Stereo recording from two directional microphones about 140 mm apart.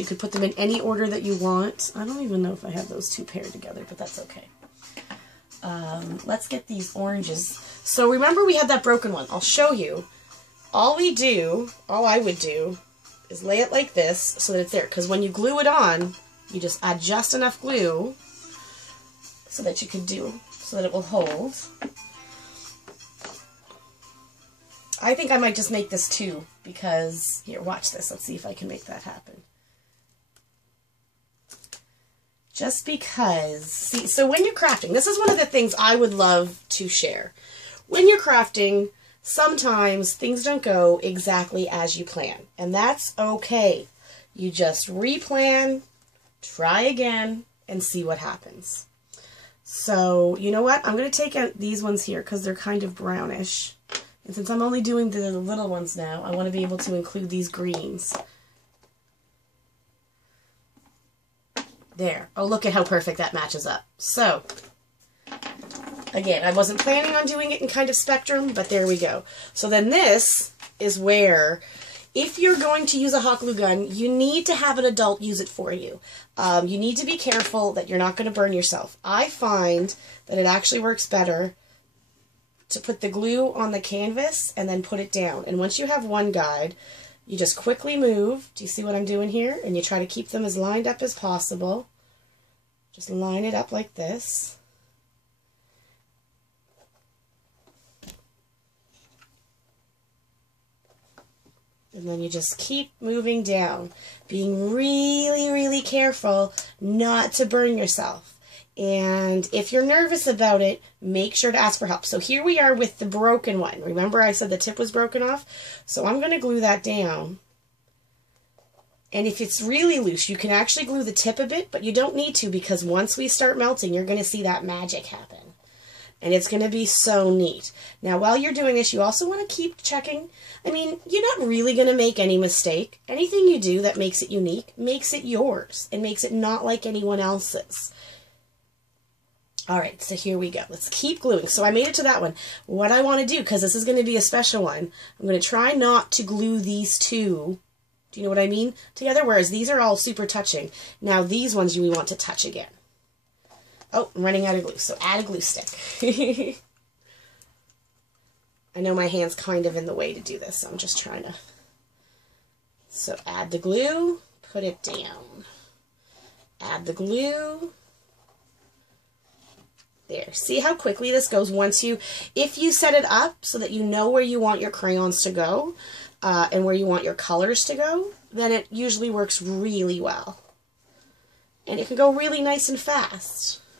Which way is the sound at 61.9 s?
35° right (ahead or behind).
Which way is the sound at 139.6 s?
40° right (ahead or behind).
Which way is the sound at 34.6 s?
45° right (ahead or behind).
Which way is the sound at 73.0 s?
40° right (ahead or behind).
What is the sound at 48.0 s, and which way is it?
A woman's voice, 35° right (ahead or behind).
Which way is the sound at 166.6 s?
40° right (ahead or behind).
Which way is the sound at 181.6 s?
35° right (ahead or behind).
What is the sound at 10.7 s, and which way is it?
Speech, 40° right (ahead or behind).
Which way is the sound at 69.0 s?
40° right (ahead or behind).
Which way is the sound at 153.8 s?
35° right (ahead or behind).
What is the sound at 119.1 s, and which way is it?
Speech, 40° right (ahead or behind).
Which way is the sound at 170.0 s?
35° right (ahead or behind).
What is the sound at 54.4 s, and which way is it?
Speech, 25° right (ahead or behind).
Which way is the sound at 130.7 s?
40° right (ahead or behind).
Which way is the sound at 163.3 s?
35° right (ahead or behind).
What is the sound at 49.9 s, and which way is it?
Speech, 35° right (ahead or behind).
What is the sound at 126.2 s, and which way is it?
Speech, 40° right (ahead or behind).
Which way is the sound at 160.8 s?
35° right (ahead or behind).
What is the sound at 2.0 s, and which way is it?
Speech, 10° right (ahead or behind).